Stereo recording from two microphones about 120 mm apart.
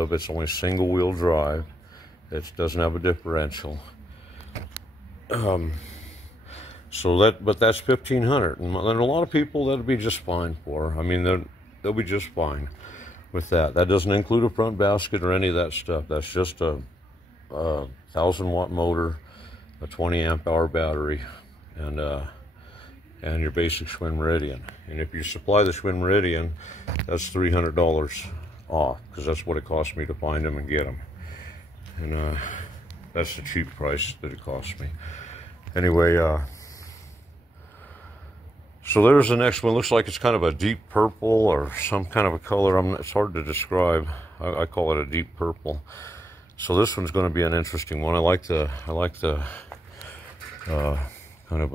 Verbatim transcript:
It's only single wheel drive. It doesn't have a differential. Um, so that, but that's fifteen hundred, and a lot of people that'll be just fine for. I mean, they'll, they'll be just fine with that. That doesn't include a front basket or any of that stuff. That's just a, a thousand watt motor, a twenty amp hour battery, and uh, and your basic Schwinn Meridian. And if you supply the Schwinn Meridian, that's three hundred dollars off, because that's what it cost me to find them and get them. And uh, that's the cheap price that it cost me. Anyway, uh, so there's the next one. Looks like it's kind of a deep purple or some kind of a color. I'm, it's hard to describe. I, I call it a deep purple. So this one's going to be an interesting one. I like the, I like the uh, kind of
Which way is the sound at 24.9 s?
65° left (ahead or behind).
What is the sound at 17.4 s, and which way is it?
Speech, 40° left (ahead or behind).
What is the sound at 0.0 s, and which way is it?
Speech, 35° left (ahead or behind).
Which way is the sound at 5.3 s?
55° left (ahead or behind).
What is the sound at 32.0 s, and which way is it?
Speech, 90° left.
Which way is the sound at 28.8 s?
55° left (ahead or behind).